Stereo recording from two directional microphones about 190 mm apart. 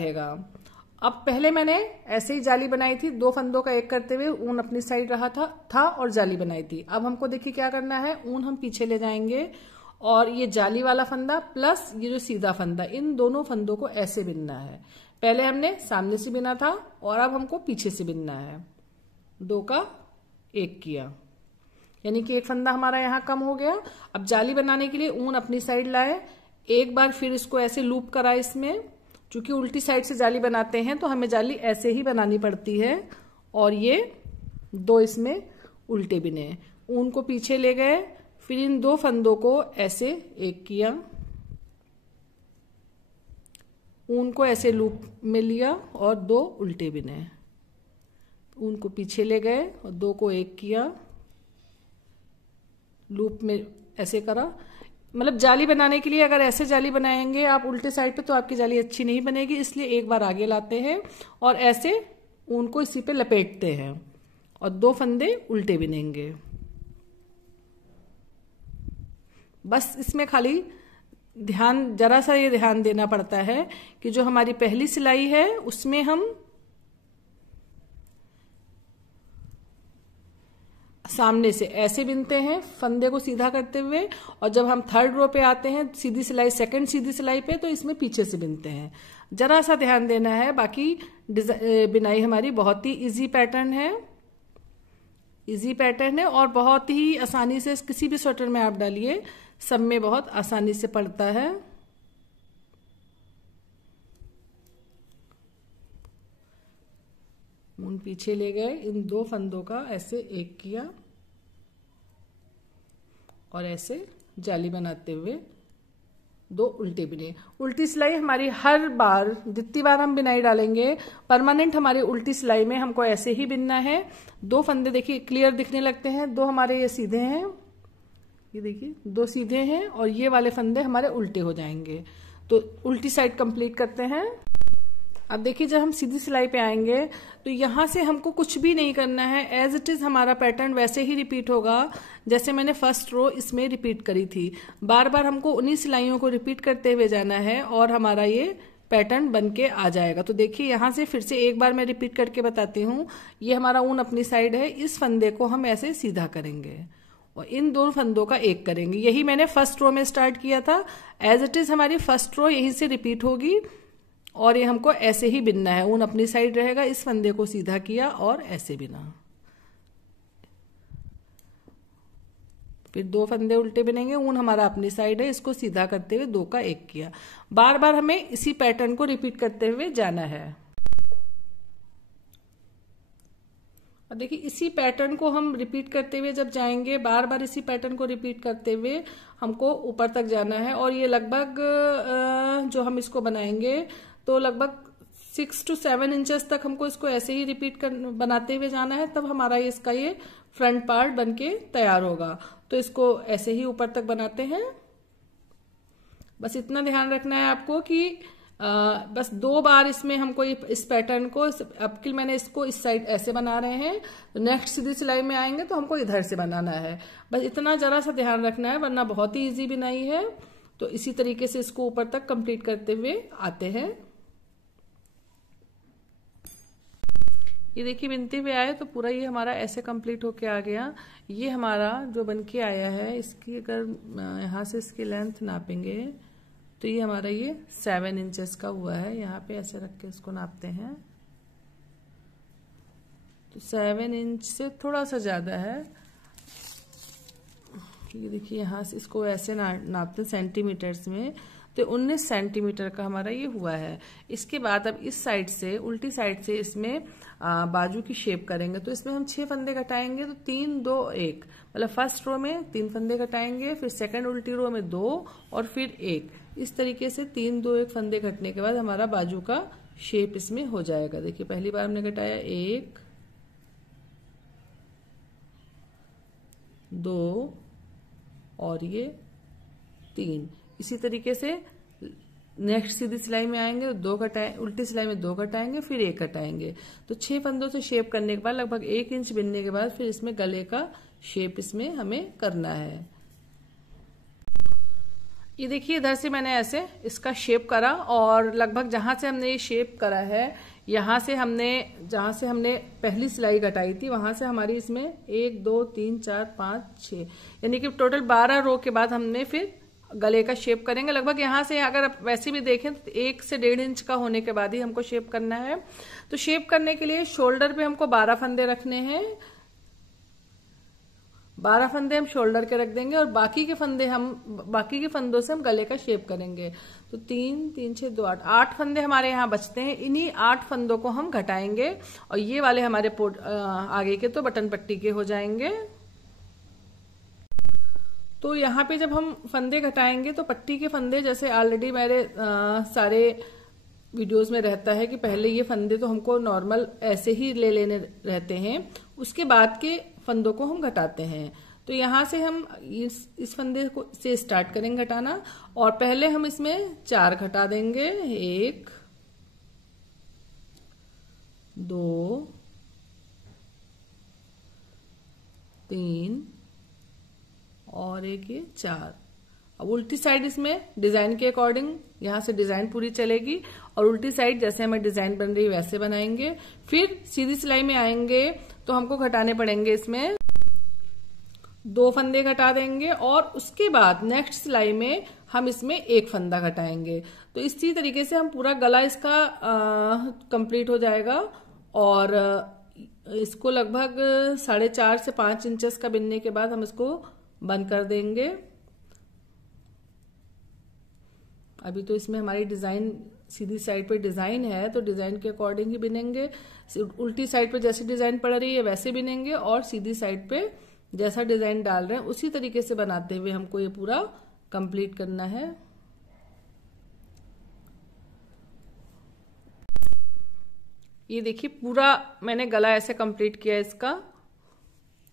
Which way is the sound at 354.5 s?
25° left (ahead or behind).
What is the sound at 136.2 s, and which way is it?
A woman's voice, 10° left (ahead or behind).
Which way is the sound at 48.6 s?
40° left (ahead or behind).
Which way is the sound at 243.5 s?
30° left (ahead or behind).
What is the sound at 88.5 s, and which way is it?
A woman's voice, 35° left (ahead or behind).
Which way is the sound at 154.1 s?
35° left (ahead or behind).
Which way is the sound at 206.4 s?
30° left (ahead or behind).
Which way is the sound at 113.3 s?
30° left (ahead or behind).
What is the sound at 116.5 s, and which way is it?
Speech, 25° left (ahead or behind).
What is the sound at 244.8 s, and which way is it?
A woman's voice, 5° left (ahead or behind).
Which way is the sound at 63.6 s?
40° left (ahead or behind).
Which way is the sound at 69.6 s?
40° left (ahead or behind).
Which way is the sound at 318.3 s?
15° left (ahead or behind).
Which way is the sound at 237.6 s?
5° left (ahead or behind).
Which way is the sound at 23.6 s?
25° left (ahead or behind).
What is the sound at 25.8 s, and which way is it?
A woman's voice, 15° left (ahead or behind).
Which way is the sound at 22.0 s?
20° left (ahead or behind).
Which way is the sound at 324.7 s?
10° left (ahead or behind).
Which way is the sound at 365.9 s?
20° left (ahead or behind).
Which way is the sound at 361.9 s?
30° left (ahead or behind).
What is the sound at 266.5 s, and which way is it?
Speech, 25° left (ahead or behind).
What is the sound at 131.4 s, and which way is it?
A woman's voice, 30° left (ahead or behind).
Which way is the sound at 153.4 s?
25° left (ahead or behind).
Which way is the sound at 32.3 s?
40° left (ahead or behind).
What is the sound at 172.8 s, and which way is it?
Speech, 45° left (ahead or behind).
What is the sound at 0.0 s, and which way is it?
A woman's voice, 30° left (ahead or behind).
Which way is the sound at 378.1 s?
25° left (ahead or behind).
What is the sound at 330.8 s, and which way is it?
A woman's voice, centre (ahead or behind).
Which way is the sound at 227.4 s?
5° left (ahead or behind).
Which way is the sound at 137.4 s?
30° left (ahead or behind).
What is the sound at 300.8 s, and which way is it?
A woman's voice, 5° left (ahead or behind).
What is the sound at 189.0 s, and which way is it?
A woman's voice, 30° left (ahead or behind).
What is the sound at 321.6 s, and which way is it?
A man's voice, 20° left (ahead or behind).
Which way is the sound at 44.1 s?
40° left (ahead or behind).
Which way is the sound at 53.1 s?
40° left (ahead or behind).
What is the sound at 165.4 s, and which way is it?
Speech, 40° left (ahead or behind).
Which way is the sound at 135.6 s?
30° left (ahead or behind).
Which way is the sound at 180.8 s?
Centre (ahead or behind).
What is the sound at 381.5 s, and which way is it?
A woman's voice, 30° left (ahead or behind).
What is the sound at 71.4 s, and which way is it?
A woman's voice, 40° left (ahead or behind).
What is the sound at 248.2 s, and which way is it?
Speech, 20° left (ahead or behind).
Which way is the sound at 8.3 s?
30° left (ahead or behind).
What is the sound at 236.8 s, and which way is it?
A woman's voice, 30° left (ahead or behind).